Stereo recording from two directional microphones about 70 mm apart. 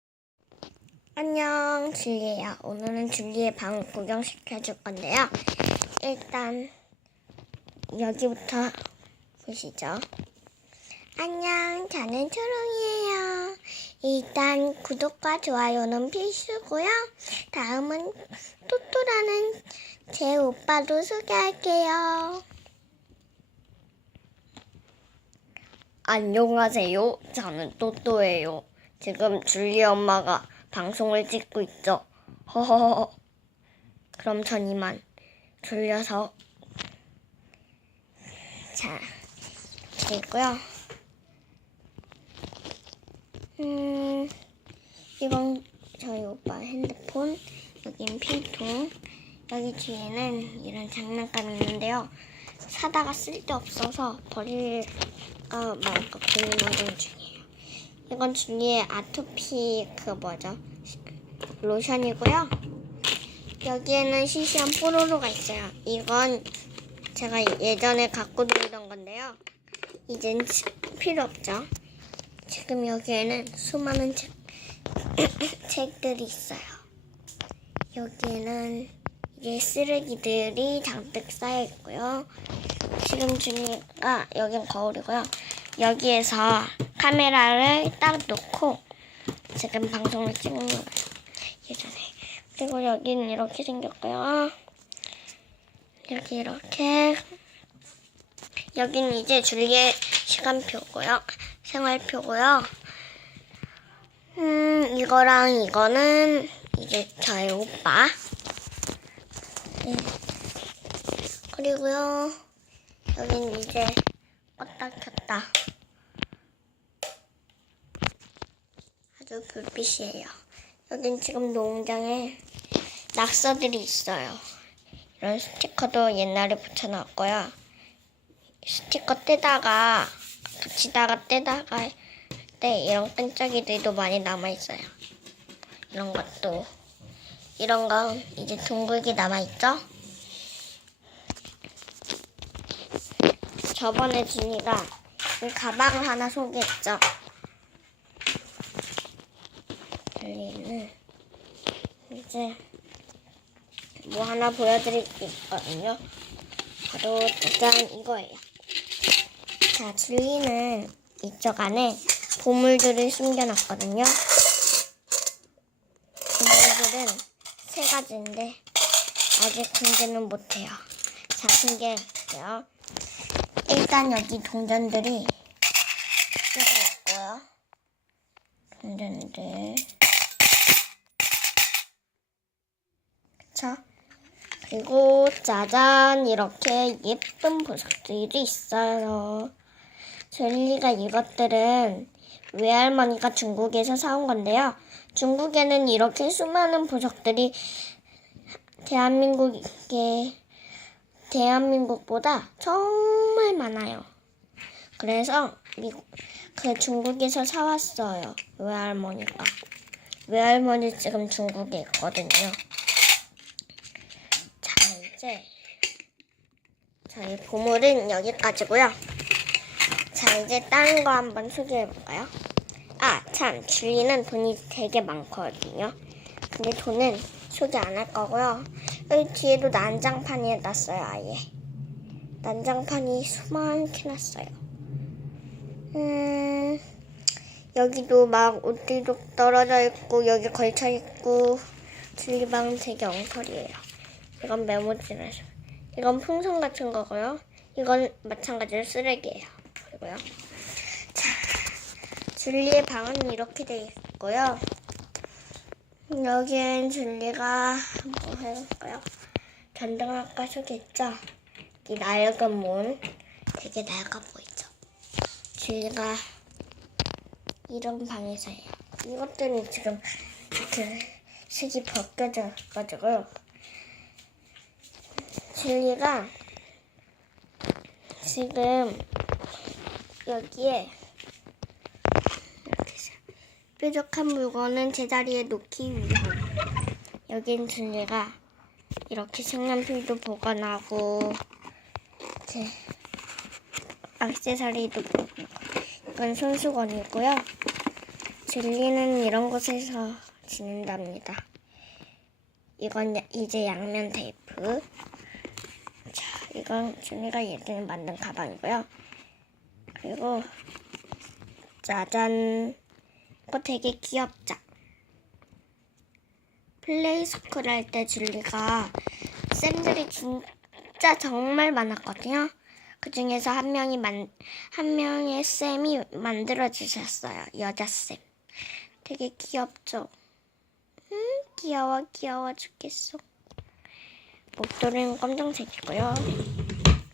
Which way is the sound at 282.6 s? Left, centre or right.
Right.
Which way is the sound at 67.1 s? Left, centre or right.
Right.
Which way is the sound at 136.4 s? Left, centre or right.
Right.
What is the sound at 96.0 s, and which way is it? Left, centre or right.
Speech, centre.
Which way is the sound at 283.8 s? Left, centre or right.
Right.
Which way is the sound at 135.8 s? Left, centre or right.
Right.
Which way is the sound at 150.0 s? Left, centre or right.
Right.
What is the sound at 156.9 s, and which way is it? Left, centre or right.
Speech, right.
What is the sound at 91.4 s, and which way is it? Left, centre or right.
Whispering, right.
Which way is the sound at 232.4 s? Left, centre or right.
Right.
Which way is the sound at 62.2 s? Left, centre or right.
Right.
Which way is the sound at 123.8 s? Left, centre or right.
Right.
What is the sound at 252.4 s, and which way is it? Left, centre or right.
Speech, right.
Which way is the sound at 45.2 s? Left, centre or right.
Right.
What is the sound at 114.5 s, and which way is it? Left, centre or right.
Finger snapping, right.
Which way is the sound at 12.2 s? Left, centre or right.
Right.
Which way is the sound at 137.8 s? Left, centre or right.
Right.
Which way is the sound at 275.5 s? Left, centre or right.
Right.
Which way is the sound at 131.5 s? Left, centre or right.
Right.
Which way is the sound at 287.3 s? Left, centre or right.
Right.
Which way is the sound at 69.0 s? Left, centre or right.
Right.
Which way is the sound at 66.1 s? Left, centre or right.
Right.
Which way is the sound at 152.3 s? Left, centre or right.
Right.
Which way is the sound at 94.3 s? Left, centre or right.
Right.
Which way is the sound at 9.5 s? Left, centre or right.
Right.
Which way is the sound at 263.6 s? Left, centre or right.
Right.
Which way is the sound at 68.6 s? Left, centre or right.
Centre.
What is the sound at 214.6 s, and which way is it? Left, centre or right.
Cutlery, right.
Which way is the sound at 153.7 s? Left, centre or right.
Centre.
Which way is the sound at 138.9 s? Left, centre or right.
Right.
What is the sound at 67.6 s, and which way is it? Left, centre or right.
Speech, right.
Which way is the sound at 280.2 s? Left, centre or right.
Right.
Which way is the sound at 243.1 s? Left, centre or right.
Right.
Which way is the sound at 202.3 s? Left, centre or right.
Right.